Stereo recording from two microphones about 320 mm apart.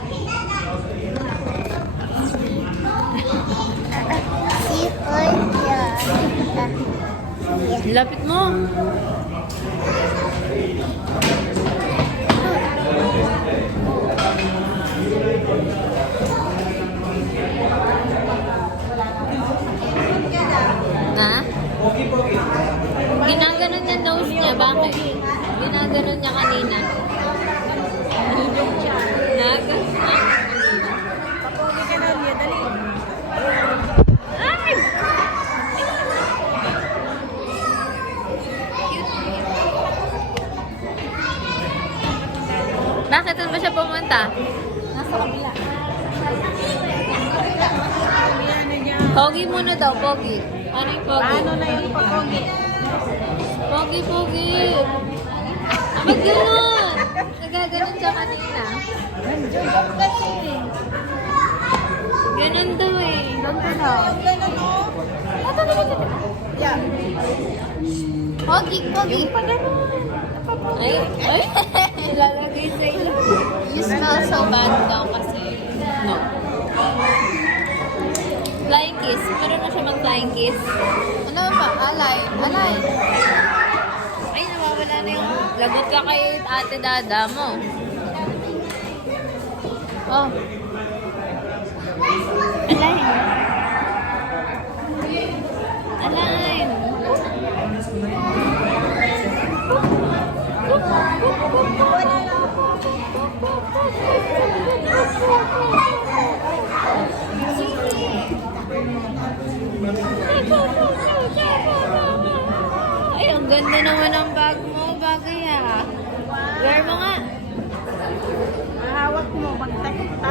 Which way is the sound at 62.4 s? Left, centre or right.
Centre.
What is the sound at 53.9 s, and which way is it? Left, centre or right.
A woman's voice, centre.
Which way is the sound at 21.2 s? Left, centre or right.
Centre.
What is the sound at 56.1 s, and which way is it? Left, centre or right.
A woman's voice, centre.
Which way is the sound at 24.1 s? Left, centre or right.
Centre.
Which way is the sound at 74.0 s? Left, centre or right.
Centre.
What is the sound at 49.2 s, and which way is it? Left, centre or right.
A woman's voice, centre.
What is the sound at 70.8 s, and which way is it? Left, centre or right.
A woman's voice, centre.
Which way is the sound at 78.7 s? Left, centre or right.
Centre.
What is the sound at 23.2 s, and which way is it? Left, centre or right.
Chatter, centre.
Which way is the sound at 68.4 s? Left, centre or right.
Centre.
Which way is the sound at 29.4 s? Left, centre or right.
Centre.